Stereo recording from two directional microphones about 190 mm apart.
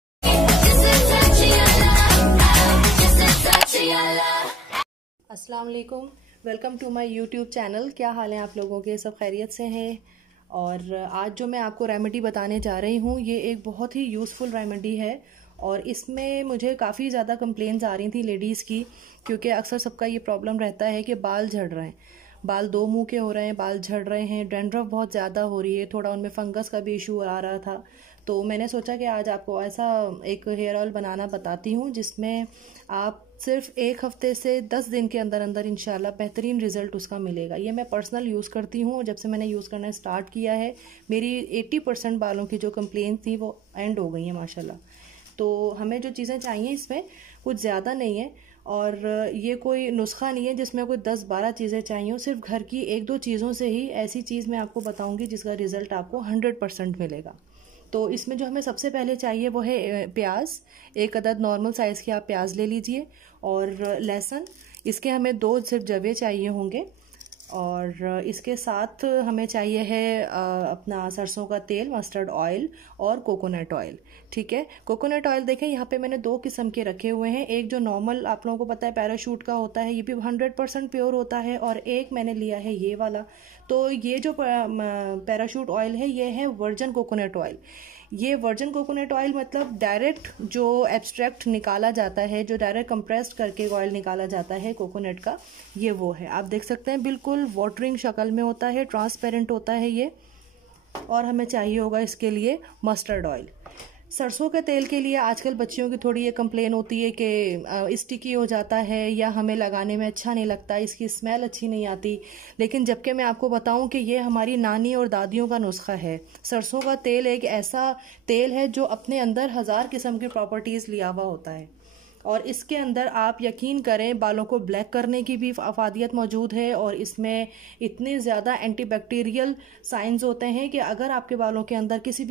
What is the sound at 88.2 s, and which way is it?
Speech, 45° right (ahead or behind).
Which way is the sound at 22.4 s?
50° right (ahead or behind).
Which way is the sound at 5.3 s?
20° right (ahead or behind).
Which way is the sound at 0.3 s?
Centre (ahead or behind).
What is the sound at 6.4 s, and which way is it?
Speech, 50° right (ahead or behind).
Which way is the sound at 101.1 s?
45° right (ahead or behind).